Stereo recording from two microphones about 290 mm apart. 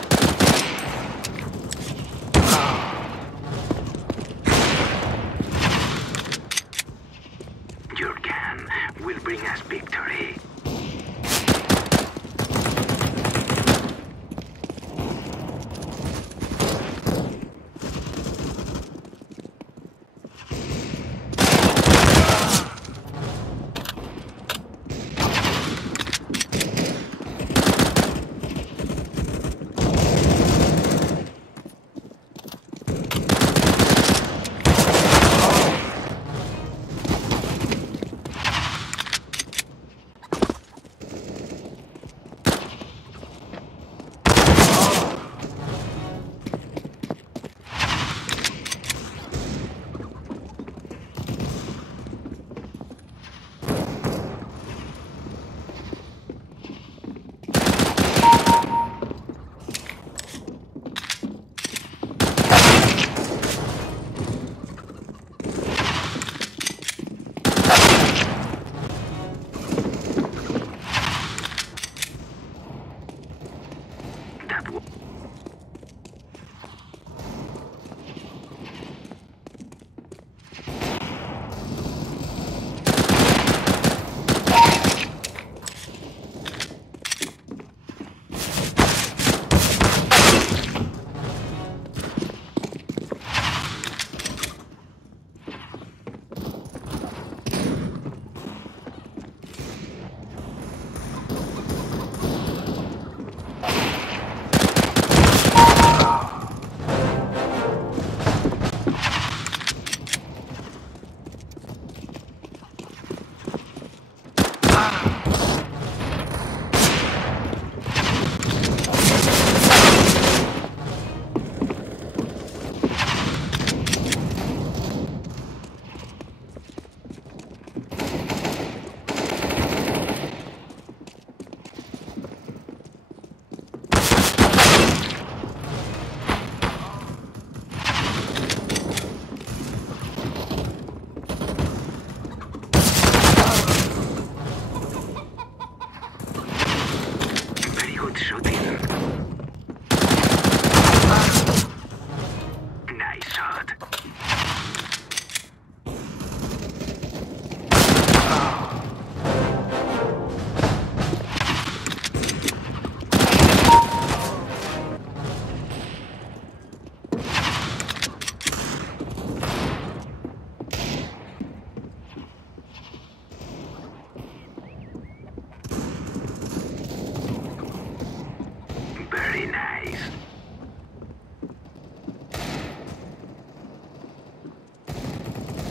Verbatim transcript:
Your gun will bring us victory.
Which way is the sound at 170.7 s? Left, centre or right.
Right.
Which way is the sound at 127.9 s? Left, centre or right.
Centre.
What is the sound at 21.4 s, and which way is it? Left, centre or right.
Fusillade, centre.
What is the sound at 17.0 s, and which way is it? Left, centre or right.
Fusillade, centre.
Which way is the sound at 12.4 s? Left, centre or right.
Centre.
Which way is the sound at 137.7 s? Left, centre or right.
Centre.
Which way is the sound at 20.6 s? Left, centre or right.
Left.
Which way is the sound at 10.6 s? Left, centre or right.
Centre.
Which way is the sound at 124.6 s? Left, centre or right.
Centre.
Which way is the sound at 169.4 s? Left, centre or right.
Centre.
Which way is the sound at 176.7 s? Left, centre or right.
Centre.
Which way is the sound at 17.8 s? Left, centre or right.
Left.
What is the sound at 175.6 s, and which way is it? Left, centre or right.
Fusillade, right.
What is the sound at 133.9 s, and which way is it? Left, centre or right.
Fusillade, centre.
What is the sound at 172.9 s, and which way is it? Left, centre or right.
Thump, left.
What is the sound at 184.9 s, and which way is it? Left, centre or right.
Fusillade, centre.